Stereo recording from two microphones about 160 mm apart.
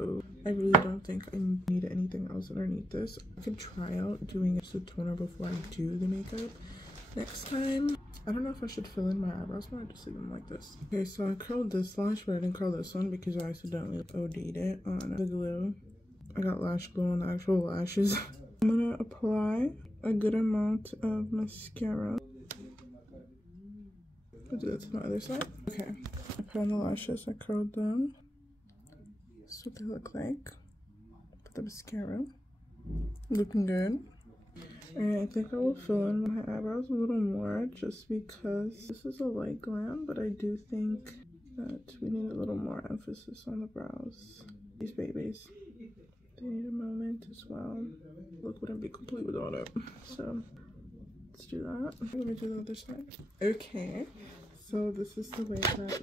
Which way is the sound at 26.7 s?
30° left (ahead or behind).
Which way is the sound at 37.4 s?
10° left (ahead or behind).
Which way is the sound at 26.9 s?
10° left (ahead or behind).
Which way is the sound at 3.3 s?
30° left (ahead or behind).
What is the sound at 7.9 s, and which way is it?
Speech, 25° left (ahead or behind).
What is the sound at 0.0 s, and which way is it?
Speech, 25° left (ahead or behind).